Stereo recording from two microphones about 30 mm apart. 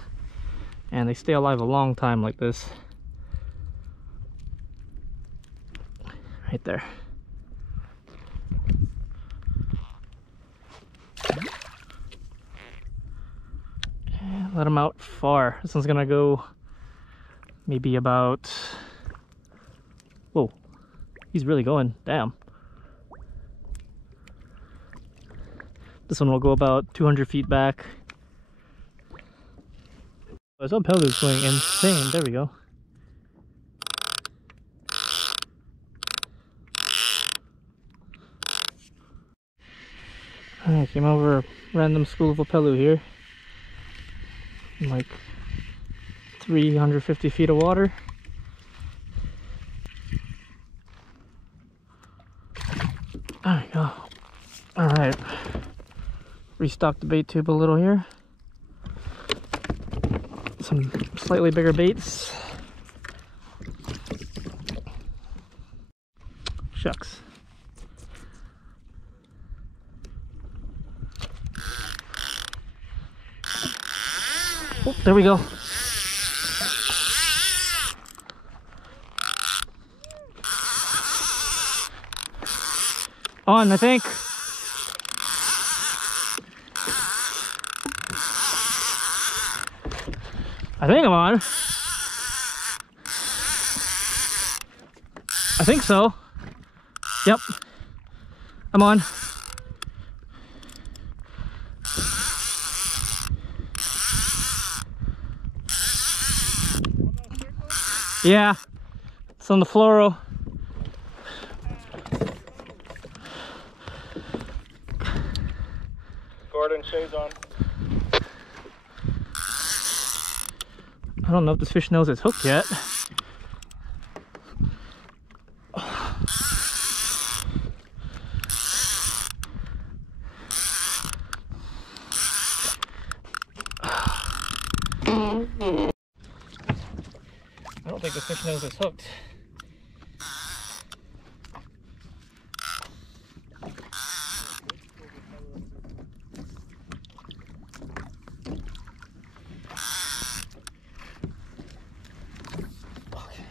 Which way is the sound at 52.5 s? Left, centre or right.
Left.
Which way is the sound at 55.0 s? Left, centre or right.
Centre.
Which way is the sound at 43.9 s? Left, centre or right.
Centre.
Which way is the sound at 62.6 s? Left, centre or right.
Left.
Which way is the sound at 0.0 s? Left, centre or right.
Centre.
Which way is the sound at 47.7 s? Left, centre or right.
Left.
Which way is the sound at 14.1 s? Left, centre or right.
Centre.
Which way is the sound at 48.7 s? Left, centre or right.
Centre.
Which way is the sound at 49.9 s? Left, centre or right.
Left.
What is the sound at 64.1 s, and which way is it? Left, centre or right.
Rowboat, centre.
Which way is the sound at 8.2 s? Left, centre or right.
Left.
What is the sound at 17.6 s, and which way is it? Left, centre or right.
Speech, centre.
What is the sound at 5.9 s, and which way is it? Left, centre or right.
Dog, centre.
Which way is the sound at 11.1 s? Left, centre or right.
Centre.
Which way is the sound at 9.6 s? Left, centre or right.
Left.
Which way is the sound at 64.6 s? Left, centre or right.
Centre.